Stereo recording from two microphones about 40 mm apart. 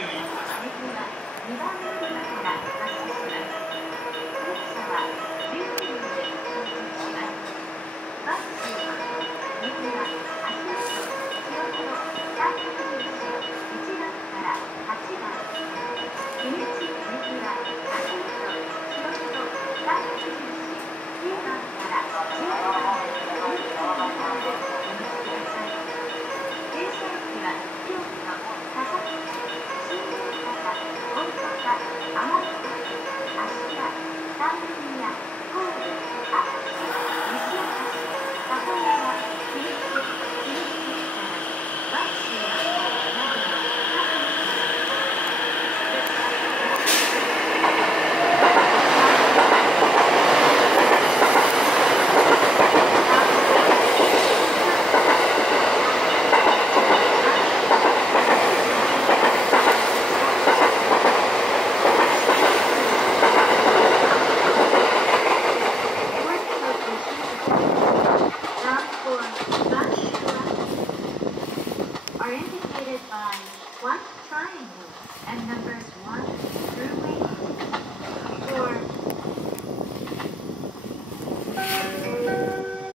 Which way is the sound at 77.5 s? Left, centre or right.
Centre.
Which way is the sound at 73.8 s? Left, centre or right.
Right.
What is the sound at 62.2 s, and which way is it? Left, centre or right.
Train, left.